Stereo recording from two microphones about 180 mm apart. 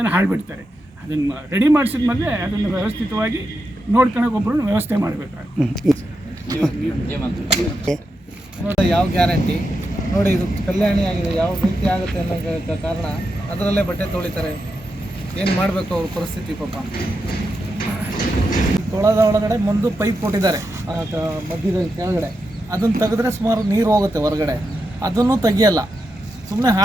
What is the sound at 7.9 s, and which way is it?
Speech, 5° left (ahead or behind).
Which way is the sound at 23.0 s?
15° right (ahead or behind).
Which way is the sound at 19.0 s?
20° right (ahead or behind).